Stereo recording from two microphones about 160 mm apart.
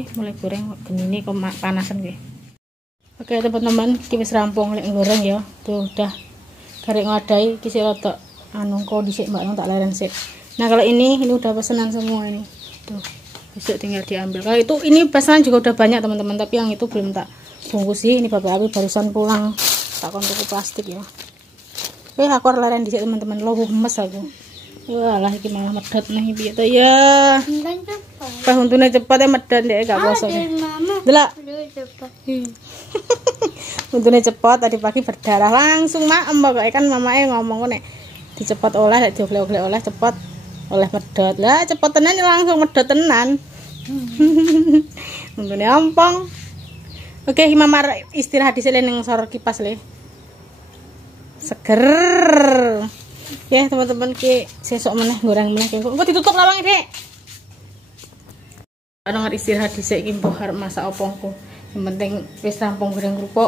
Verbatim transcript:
mulai goreng ini kok panasan nggih. Oke teman-teman, iki wis rampung lek goreng ya. Tuh udah garing ngadai, iki sik rada anu kondisi Mbak tak leren sik. Nah, kalau ini ini udah pesanan semua ini. Tuh. Besok tinggal diambil. Kalau itu ini pesanan juga udah banyak teman-teman, tapi yang itu belum tak bungkusi. Ini Bapak Abi barusan pulang tak kontuku plastik ya. Oke, aku leren dhisik teman-teman. Loh mes aku. Walah iki malah medhot nih piye to ya. Pas untune cepet ya medhot ndek gak poso. Delok. Untune cepet tadi pagi berdarah langsung maem kok kan mamae ngomong nek dicepet oleh nek dioglek-oglek oleh cepet oleh medhot. Lah cepet tenan langsung medhot tenan. Untune ompong. Oke, Mama istirahat dhisik ning sor kipas le. Seger. Ya teman-teman, ki sesok meneh goreng meneh kok. Engko ditutup lawange, Dek. Ana istirahat dhisik iki mbok arep masak opongku. Yang penting wis rampung goreng kerupuk.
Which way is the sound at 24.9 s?
40° right (ahead or behind).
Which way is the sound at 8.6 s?
15° right (ahead or behind).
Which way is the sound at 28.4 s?
15° right (ahead or behind).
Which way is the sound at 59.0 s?
5° right (ahead or behind).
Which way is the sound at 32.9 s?
10° right (ahead or behind).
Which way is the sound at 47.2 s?
10° right (ahead or behind).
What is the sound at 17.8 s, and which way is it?
Speech, 20° right (ahead or behind).